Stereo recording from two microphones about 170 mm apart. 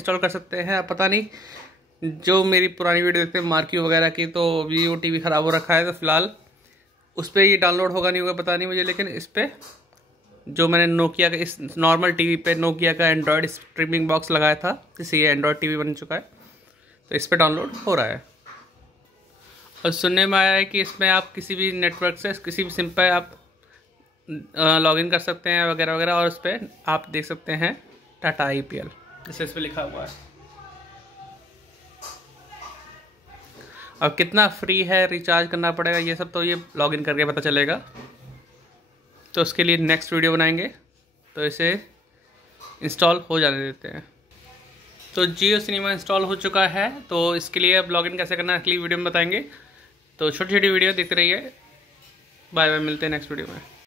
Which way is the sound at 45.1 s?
Centre (ahead or behind).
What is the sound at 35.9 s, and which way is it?
Speech, 15° right (ahead or behind).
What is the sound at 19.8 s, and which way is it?
Speech, 5° right (ahead or behind).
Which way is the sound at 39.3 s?
5° right (ahead or behind).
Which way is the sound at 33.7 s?
15° right (ahead or behind).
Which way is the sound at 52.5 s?
10° right (ahead or behind).